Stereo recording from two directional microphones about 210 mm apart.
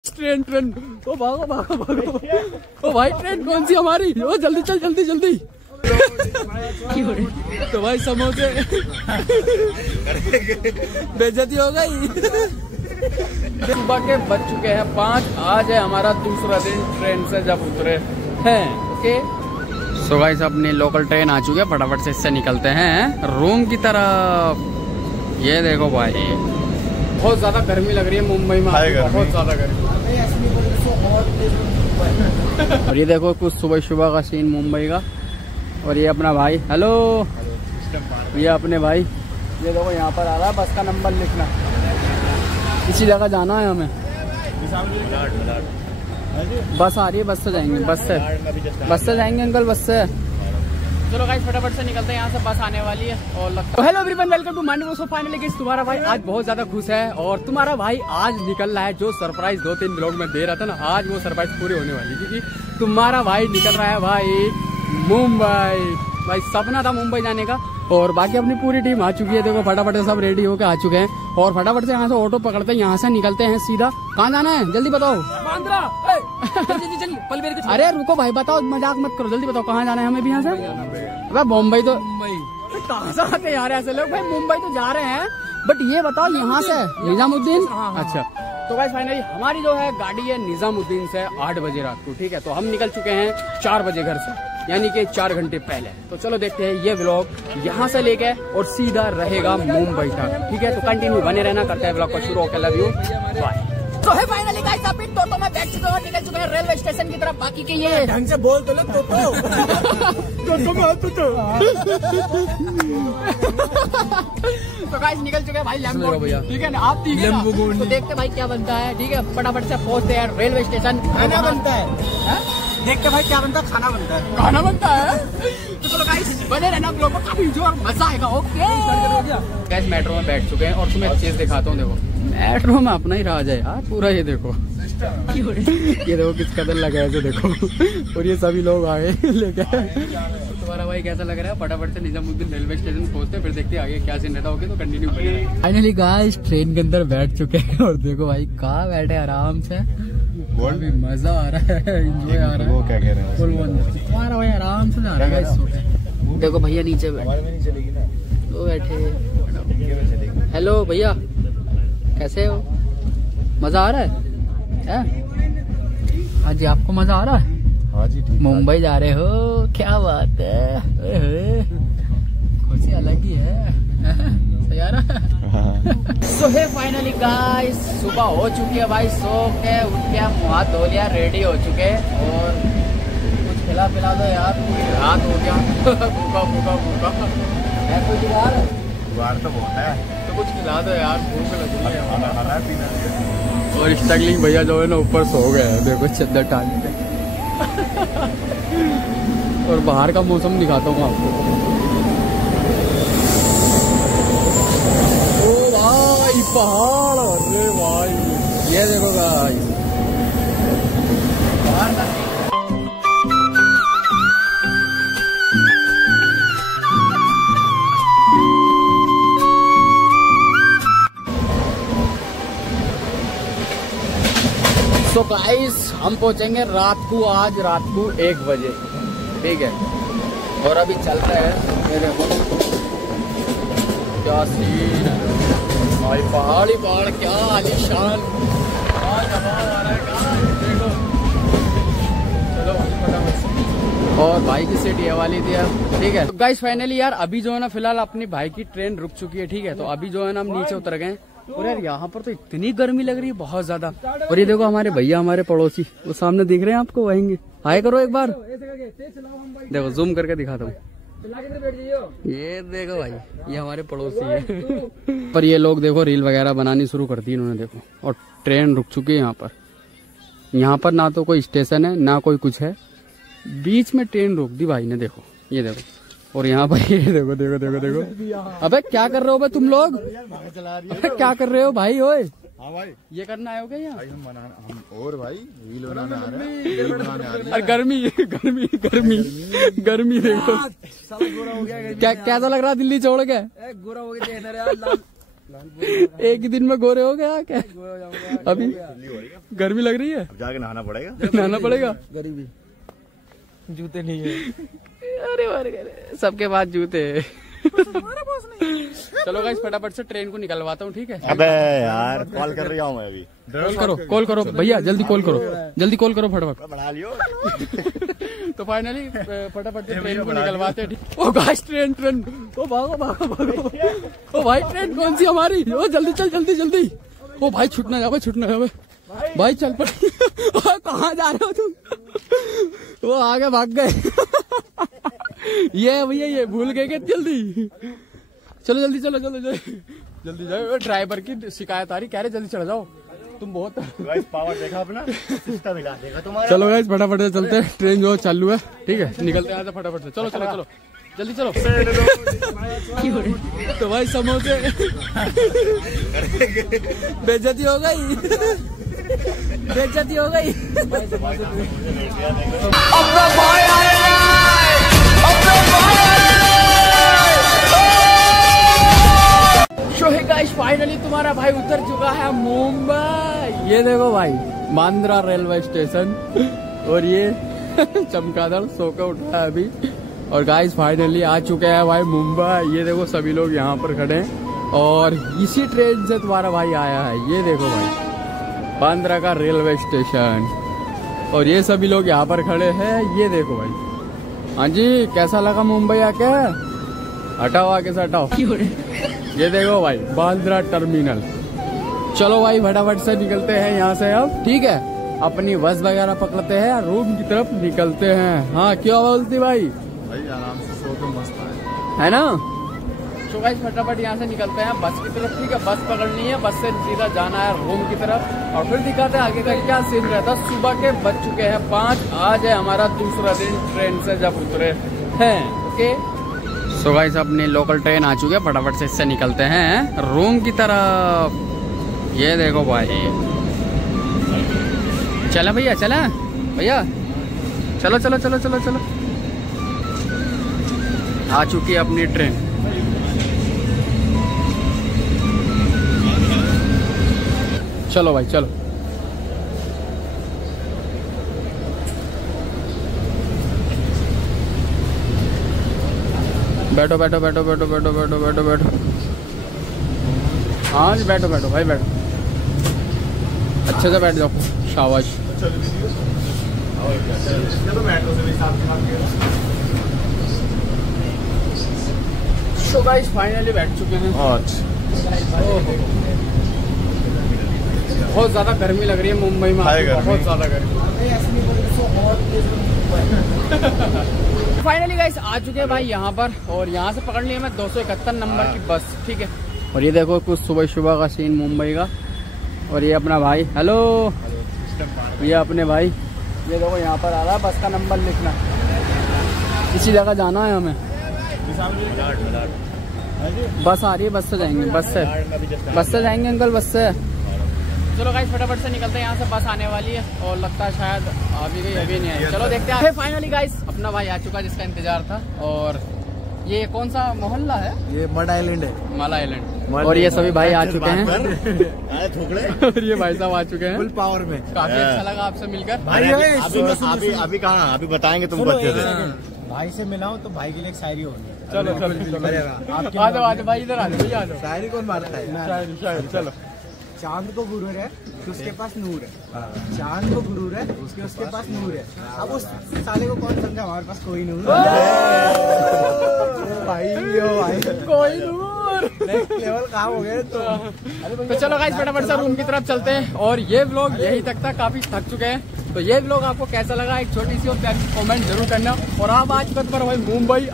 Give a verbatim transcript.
Train train ओ भागो भागो भागो ओ भाई ट्रेन कौन सी हमारी ओ जल्दी चल जल्दी जल्दी तो भाई समोसे बेइज्जती हो गई। सुबह के बज चुके हैं पाँच। आज है हमारा दूसरा दिन ट्रेन से जब उतरे हैं। ओके सो गाइस अपनी लोकल ट्रेन आ चुकी है, फटाफट से इससे निकलते हैं रूम की तरफ। ये देखो भाई बहुत ज्यादा गर्मी लग रही है मुंबई में, बहुत ज्यादा गर्मी। और ये देखो कुछ सुबह सुबह का सीन मुंबई का। और ये अपना भाई हेलो, ये अपने भाई ये देखो यहाँ पर आ रहा है, बस का नंबर लिखना, इसी जगह जाना है हमें। बस आ रही है, बस से जाएंगे, बस से बस से जाएंगे अंकल, बस से। चलो गाइस फटाफट से निकलते हैं यहाँ से, बस आने वाली है। और लगता है hello everyone welcome to Mandi moso. Finally guys तुम्हारा भाई आज बहुत ज्यादा खुश है और तुम्हारा भाई आज निकल रहा है। जो सरप्राइज दो तीन ब्लॉग में दे रहा था ना, आज वो सरप्राइज पूरी होने वाली, क्योंकि तुम्हारा भाई निकल रहा है भाई मुंबई। भाई सपना था मुंबई जाने का। और बाकी अपनी पूरी टीम आ चुकी है, देखो फटाफट से सब रेडी होकर आ चुके हैं। और फटाफट से यहाँ से ऑटो पकड़ते हैं, यहाँ से निकलते हैं सीधा। कहाँ जाना है जल्दी बताओ। बांद्रा। अरे रुको भाई बताओ, मजाक मत करो, जल्दी बताओ कहाँ जाना है हमें भी यहाँ से। मुंबई तो मुंबई कहाँ से आते यार ऐसे लोग, भाई मुंबई तो जा रहे हैं, बट ये बताओ यहाँ से निजामुद्दीन। अच्छा तो गाइस फाइनली हमारी जो है गाड़ी है निजामुद्दीन से आठ बजे रात को, ठीक है। तो हम निकल चुके हैं चार बजे घर से, यानी कि चार घंटे पहले। तो चलो देखते हैं ये व्लॉग यहाँ से लेके और सीधा रहेगा मुंबई तक, ठीक है। तो कंटिन्यू बने रहना, करते हैं व्लॉग को शुरू। Okay love you bye. तो है फाइनली गाइस आप इन टोटो में बैठ चुके हो, निकल चुके हैं रेलवे स्टेशन की तरफ। बाकी के ये ढंग से बोल तो लो टोटो टोटो में टोटो। तो गाइस निकल चुके हैं भाई लैम्बो, ठीक है ना, आप ठीक है। तो देखते भाई क्या बनता है, ठीक है। फटाफट से पहुंचते हैं रेलवे स्टेशन। खाना बनता है, देखते भाई क्या बनता है, खाना बनता है, खाना बनता है। तो चलो गाइस बने रहना ब्लॉग में, काफी जोर मजा आएगा। ओके गाइस मेट्रो में बैठ चुके हैं और तुम्हें चीज दिखाता हूँ। देखो मेट्रो में अपना ही राज है यार पूरा, ये देखो ये देखो किस कदर लगा है जो देखो। और ये सभी लोग आए लेके। तुम्हारा भाई कैसा लग रहा है? फटाफट से निजामुद्दीन रेलवे स्टेशन पहुंचते फिर देखते हैं आगे क्या सीन रहता होगा। तो कंटिन्यू करिए। फाइनली गाइस ट्रेन के अंदर बैठ चुके हैं और देखो भाई कहाँ बैठे आराम से, भी मजा आ रहा है, एंजॉय आ रहा है। वो क्या कह रहे हैं? तुम्हारा भाई आराम से जा रहा है। देखो भैया नीचे बैठे, तो बैठे। हेलो भैया कैसे हो? मजा आ रहा है? हाँ जी आपको मजा आ रहा है? हाँ जी मुंबई जा रहे हो, क्या बात है, खुशी अलग ही है। सही आ रहा है। सो है फाइनली गाइस सुबह हो चुकी है भाई, सो के उठ के हम मुँह धो लिया, रेडी हो चुके। और कुछ खिला पिला दो यार, पूरी रात हो गया भूखा भूखा भूखा है। कोई जुगाड़ जुगाड़ तो बहुत है, तो कुछ खिला दो यार, भूख लगी है, खाना खाना है, पीना है। और स्ट्रगलिंग भैया जो है ना ऊपर सो गए हैं, देखो चद्दर टांग पे। और बाहर का मौसम दिखाता हूँ आपको। ओ भाई पहाड़, अरे भाई ये देखो भाई बाहर का। तो गाइस हम पहुंचेंगे रात को, आज रात को एक बजे, ठीक है। और अभी चलते हैं, मेरे क्या सीन है भाई, पहाड़ी पहाड़ क्या आलीशान आ रहा है, देखो। चलो और भाई की सीट ये वाली थी अब, ठीक है। तो गाइस फाइनली यार अभी जो है ना फिलहाल अपनी भाई की ट्रेन रुक चुकी है, ठीक है। तो अभी जो है ना हम नीचे उतर गए। और यार यहाँ पर तो इतनी गर्मी लग रही है बहुत ज्यादा। और ये देखो हमारे भैया, हमारे पड़ोसी वो सामने दिख रहे हैं आपको, वहेंगे। हाय करो एक बार, देखो जूम करके दिखाता हूँ। ये देखो भाई ये हमारे पड़ोसी है। पर ये लोग देखो रील वगैरह बनानी शुरू कर दी इन्होंने, देखो। और ट्रेन रुक चुकी है यहाँ पर। यहाँ पर ना तो कोई स्टेशन है ना कोई कुछ है, बीच में ट्रेन रोक दी भाई ने, देखो ये देखो। और यहाँ पर ये देखो देखो देखो देखो। अबे क्या कर रहे हो भाई तुम लोग? अबे क्या कर रहे हो भाई? ओए हाँ भाई ये करना आए हो क्या यहाँ? हम और भाई रील बनाने आ रहे हैं। अरे गर्मी गर्मी गर्मी गर्मी देखो। क्या कैसा लग रहा दिल्ली छोड़ के? गोरा हो गया। एक ही दिन में गोरे हो गया क्या? अभी गर्मी लग रही है, जाके नहाना पड़ेगा। नहाना पड़ेगा, गरीबी, जूते नहीं है। अरे अरे सबके पास जूते है। चलो गाइस फटाफट से ट्रेन को निकलवाता हूँ, ठीक है? अबे यार कॉल कर रहा हूँ मैं अभी। कॉल करो कॉल करो भैया, जल्दी कॉल करो, जल्दी कॉल करो फटाफट। बढ़ा लियो। तो फाइनली फटाफट से ट्रेन को निकलवाते हैं। ओ गाइस ट्रेन ट्रेन ओ भागो भागो भागो। ओ भाई ट्रेन कौन सी हमारी? ओ जल्दी चल जल्दी जल्दी। ओ भाई छुटना जाओ छुटना जाओ भाई, चल पड़े। कहाँ जा रहे हो तुम? वो आगे भाग गए। ये भैया ये भूल गए क्या? जल्दी चलो जल्दी चलो चलो जल्दी जाओ। ड्राइवर की शिकायत आ रही, कह रहे जल्दी चले जाओ तुम, बहुत पावर देखा अपना, सिस्टम हिला देगा तुम्हारा। चलो गाइस फटाफट से चलते हैं, ट्रेन जो चालू है, ठीक है? निकलते हैं फटाफट से। चलो चलो चलो जल्दी चलो। तो भाई समोसे बेइज्जती हो गई, बेइज्जती हो गई। अपना भाई आया, अपना भाई आया। सो हे गाइस फाइनली तुम्हारा भाई उतर चुका है मुंबई। ये देखो भाई बांद्रा रेलवे स्टेशन, और ये चमगादड़ सो के उठा है अभी। और गाइस फाइनली आ चुके हैं भाई मुंबई। ये देखो सभी लोग यहाँ पर खड़े हैं, और इसी ट्रेन से तुम्हारा भाई आया है। ये देखो भाई बांद्रा का रेलवे स्टेशन, और ये सभी लोग यहाँ पर खड़े हैं। ये देखो भाई। हाँ जी कैसा लगा मुंबई आके? हटाओ आगे से हटाओ। ये देखो भाई बांद्रा टर्मिनल। चलो भाई फटाफट से निकलते हैं यहाँ से अब, ठीक है? अपनी बस वगैरह पकड़ते हैं, रूम की तरफ निकलते हैं। हाँ क्या बोलती भाई? भाई आराम से सो तो मस्त है, है ना? तो गाइस फटाफट यहाँ से निकलते हैं बस की तरफ, ठीक है? बस पकड़नी है, बस से सीधा जाना है रूम की तरफ, और फिर दिखाते हैं आगे का क्या सीन रहता। सुबह के बज चुके हैं पाँच, आज है हमारा दूसरा दिन ट्रेन से जब उतरे हैं, ओके? सो गाइस अपनी लोकल ट्रेन आ चुकी है, फटाफट से इससे निकलते हैं रूम की तरफ। ये देखो भाई, चला भैया चला भैया, चलो चलो चलो चलो चलो। आ चुकी है अपनी ट्रेन। चलो भाई चलो। बैठो बैठो बैठो बैठो बैठो बैठो बैठो बैठो। हाँ जी बैठो बैठो भाई बैठो, अच्छे से बैठ जाओ, शाबाश। तो गाइस फाइनली बैठ चुके हैं। बहुत ज्यादा गर्मी लग रही है मुंबई में, बहुत ज्यादा गर्मी। फाइनली गाइस आ चुके हैं भाई यहाँ पर, और यहाँ से पकड़ लिया मैं दो सौ इकहत्तर नंबर की बस, ठीक है? और ये देखो कुछ सुबह सुबह का सीन मुंबई का। और ये अपना भाई, हेलो, ये अपने भाई, ये देखो यहाँ पर आ रहा है बस का नंबर लिखना, इसी जगह जाना है हमें। बस आ रही है, बस से जाएंगे, बस से बस से जाएंगे अंकल, बस से। चलो गाइस फटाफट से निकलते हैं यहाँ से, बस आने वाली है, और लगता है शायद अभी गई, अभी नहीं आई। चलो देखते हैं। फाइनली गाइस अपना भाई आ चुका जिसका इंतजार था। और ये कौन सा मोहल्ला है? ये मड आइलैंड है, माला आइलैंड। और ये सभी भाई आ चुके हैं, और ये भाई साहब आ चुके हैं फुल पावर में। काफी अच्छा लगा आपसे मिलकर भाई। अभी अभी कहाँ, अभी बताएंगे तुम बच्चे थे। भाई से मिला हूँ तो भाई के लिए एक शायरी होगी। चलो चलो चलो आ जाओ आ जाओ भाई, इधर आ जाओ, आ जाओ। शायरी कौन मारता है? शायरी शायरी। चलो। चांद को गुरूर है तो उसके पास नूर है, चांद को गुरूर है उसके उसके पास नूर है, अब उस साले को कौन समझा हमारे पास कोई नूर भाई, भाई कोई नूर लेवल कहाँ हो गए तो। तो चलो गाइस फटाफट से रूम की तरफ चलते हैं, और ये व्लॉग यही तक था, काफी थक चुके हैं। तो ये व्लॉग आपको कैसा लगा एक छोटी सी और प्यारी कमेंट जरूर करना। और आप आज तक पर भाई मुंबई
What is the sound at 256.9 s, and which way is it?
Speech, 5° right (ahead or behind).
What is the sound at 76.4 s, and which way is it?
Speech, 5° right (ahead or behind).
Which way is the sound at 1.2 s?
10° left (ahead or behind).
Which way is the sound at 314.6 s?
15° right (ahead or behind).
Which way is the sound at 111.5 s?
25° right (ahead or behind).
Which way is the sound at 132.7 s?
10° right (ahead or behind).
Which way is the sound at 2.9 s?
Centre (ahead or behind).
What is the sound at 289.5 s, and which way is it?
Speech, 15° right (ahead or behind).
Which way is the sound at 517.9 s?
15° left (ahead or behind).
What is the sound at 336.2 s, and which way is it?
Speech, 5° right (ahead or behind).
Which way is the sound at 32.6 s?
Centre (ahead or behind).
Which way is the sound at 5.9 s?
10° right (ahead or behind).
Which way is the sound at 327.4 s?
25° right (ahead or behind).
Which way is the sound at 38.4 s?
10° left (ahead or behind).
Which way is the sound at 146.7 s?
10° right (ahead or behind).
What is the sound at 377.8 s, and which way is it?
A man's voice, 25° right (ahead or behind).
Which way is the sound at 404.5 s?
25° right (ahead or behind).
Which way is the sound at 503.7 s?
15° right (ahead or behind).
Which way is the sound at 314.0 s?
Centre (ahead or behind).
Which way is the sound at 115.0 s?
Centre (ahead or behind).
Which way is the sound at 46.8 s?
15° right (ahead or behind).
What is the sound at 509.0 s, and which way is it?
Speech, 5° left (ahead or behind).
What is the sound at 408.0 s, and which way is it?
Speech, 25° right (ahead or behind).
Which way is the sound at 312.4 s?
15° left (ahead or behind).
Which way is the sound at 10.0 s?
50° left (ahead or behind).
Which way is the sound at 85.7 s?
15° right (ahead or behind).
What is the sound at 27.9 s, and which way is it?
Speech, 5° left (ahead or behind).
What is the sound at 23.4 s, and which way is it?
Speech, 5° right (ahead or behind).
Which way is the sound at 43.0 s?
20° right (ahead or behind).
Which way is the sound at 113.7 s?
20° right (ahead or behind).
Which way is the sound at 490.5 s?
10° right (ahead or behind).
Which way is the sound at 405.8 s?
25° right (ahead or behind).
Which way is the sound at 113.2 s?
5° right (ahead or behind).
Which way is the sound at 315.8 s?
35° right (ahead or behind).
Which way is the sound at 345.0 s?
Centre (ahead or behind).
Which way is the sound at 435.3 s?
5° left (ahead or behind).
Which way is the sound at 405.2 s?
15° right (ahead or behind).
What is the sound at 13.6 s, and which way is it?
Speech, 5° left (ahead or behind).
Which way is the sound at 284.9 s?
25° left (ahead or behind).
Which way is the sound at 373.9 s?
10° right (ahead or behind).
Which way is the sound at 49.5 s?
15° right (ahead or behind).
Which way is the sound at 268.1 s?
25° right (ahead or behind).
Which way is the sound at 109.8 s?
25° right (ahead or behind).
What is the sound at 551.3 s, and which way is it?
A man's voice, centre (ahead or behind).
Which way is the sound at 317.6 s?
20° left (ahead or behind).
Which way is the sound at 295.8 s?
10° right (ahead or behind).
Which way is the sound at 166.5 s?
15° right (ahead or behind).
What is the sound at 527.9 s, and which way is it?
Speech, 30° right (ahead or behind).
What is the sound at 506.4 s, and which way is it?
Speech, 15° right (ahead or behind).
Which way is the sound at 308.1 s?
10° left (ahead or behind).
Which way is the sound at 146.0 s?
50° right (ahead or behind).